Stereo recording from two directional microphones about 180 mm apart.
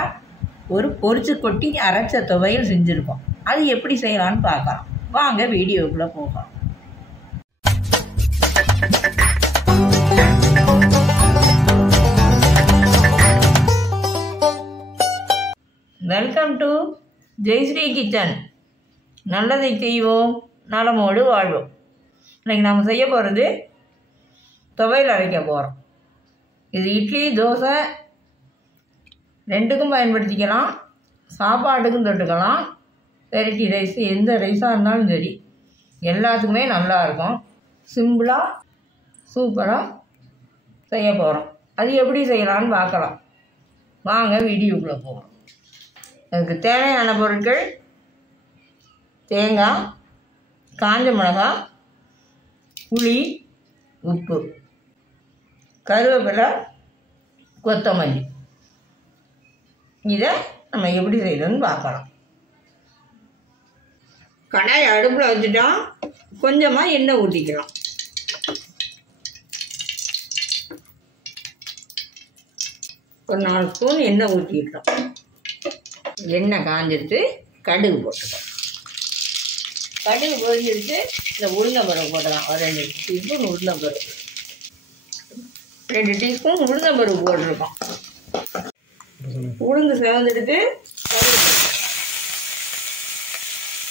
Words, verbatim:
ஒரு பொரிச்சு கொட்டி அரைச்ச துவையல் செஞ்சுருக்கோம். அது எப்படி செய்யலான்னு பார்க்கலாம். வாங்க வீடியோக்குள்ளே போகலாம். Welcome to Jayashree kitchen. நல்லதை செய்வோம், நலமோடு வாழ்வோம். இன்றைக்கி நம்ம செய்ய போகிறது துவையல் அரைக்க போகிறோம். இது இட்லி, தோசை ரெண்டுக்கும் பயன்படுத்திக்கலாம். சாப்பாட்டுக்கும் தொட்டுக்கலாம். வெரைட்டி ரைஸ், எந்த ரைஸாக இருந்தாலும் சரி, எல்லாத்துக்குமே நல்லாயிருக்கும். சிம்பிளாக சூப்பராக செய்ய போகிறோம். அது எப்படி செய்யலான்னு பார்க்கலாம். வாங்க வீடியோக்குள்ளே போகிறோம். அதுக்கு தேவையான பொருட்கள்: தேங்காய், காஞ்ச மிளகாய், புளி, உப்பு, கருவேப்பிலை, கொத்தமல்லி. இதை நம்ம எப்படி செய்யணும்னு பார்க்கலாம். கடாயை அடுப்பில் வச்சுட்டோம். கொஞ்சமாக எண்ணெய் ஊற்றிக்கலாம். ஒரு நாலு ஸ்பூன் எண்ணெய் ஊற்றிக்கிட்டோம். எண்ணெய் காஞ்சிட்டு கடுகு போட்டுக்கலாம். கடுகு பொரிஞ்சிட்டு இந்த உளுந்தம்பருப்பு போட்டலாம். ஒரு ரெண்டு டீஸ்பூன் உளுந்தம்பருப்பு ரெண்டு டீஸ்பூன் உளுந்தம்பருப்பு போட்டிருக்கோம். உளுந்து சேர்ந்துட்டு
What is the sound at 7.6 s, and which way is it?
Music, centre (ahead or behind).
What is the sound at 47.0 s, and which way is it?
A woman's voice, 15° right (ahead or behind).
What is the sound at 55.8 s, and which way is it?
A woman's voice, 15° right (ahead or behind).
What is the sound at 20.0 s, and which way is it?
A woman's voice, 10° right (ahead or behind).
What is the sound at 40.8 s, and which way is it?
A woman's voice, 15° right (ahead or behind).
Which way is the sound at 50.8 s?
15° right (ahead or behind).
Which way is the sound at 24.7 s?
15° right (ahead or behind).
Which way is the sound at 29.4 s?
15° right (ahead or behind).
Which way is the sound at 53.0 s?
15° right (ahead or behind).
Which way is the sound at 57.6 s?
15° right (ahead or behind).